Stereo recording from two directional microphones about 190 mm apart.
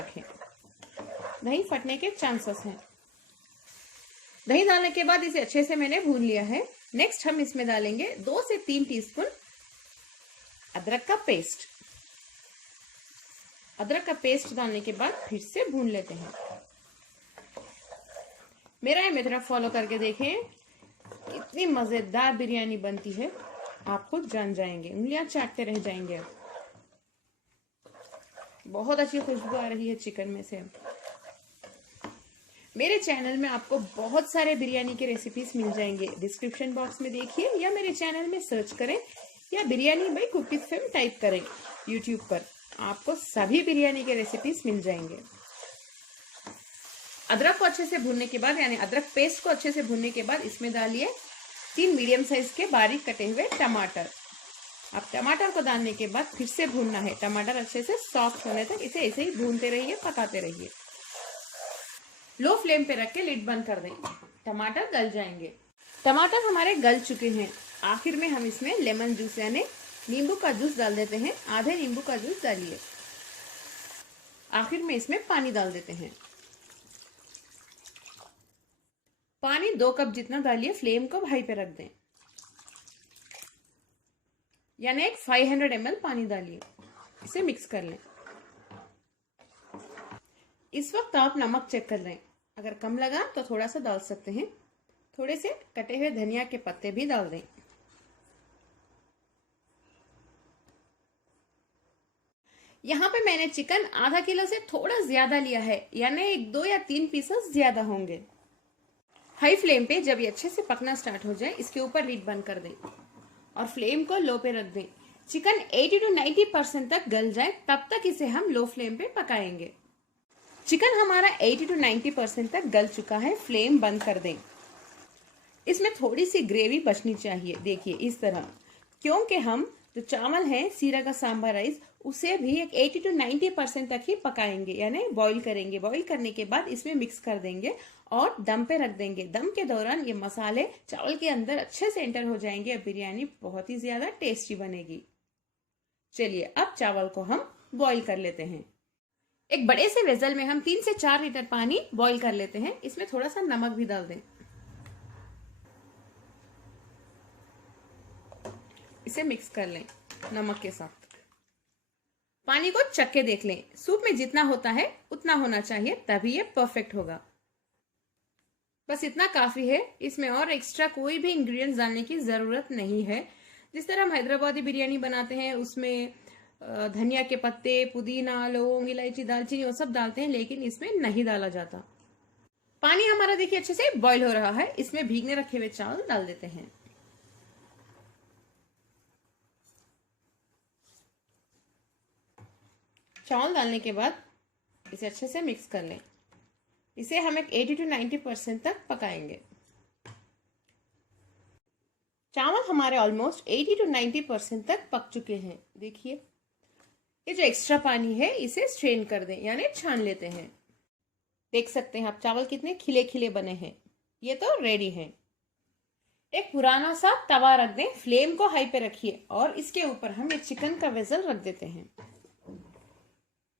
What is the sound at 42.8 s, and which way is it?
A woman's voice, 45° left (ahead or behind).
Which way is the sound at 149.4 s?
50° left (ahead or behind).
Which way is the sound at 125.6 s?
40° left (ahead or behind).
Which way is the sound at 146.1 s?
45° left (ahead or behind).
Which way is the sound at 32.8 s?
45° left (ahead or behind).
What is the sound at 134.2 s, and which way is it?
A woman's voice, 35° left (ahead or behind).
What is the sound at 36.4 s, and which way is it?
A woman's voice, 50° left (ahead or behind).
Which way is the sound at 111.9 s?
50° left (ahead or behind).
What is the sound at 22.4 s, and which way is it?
A woman's voice, 45° left (ahead or behind).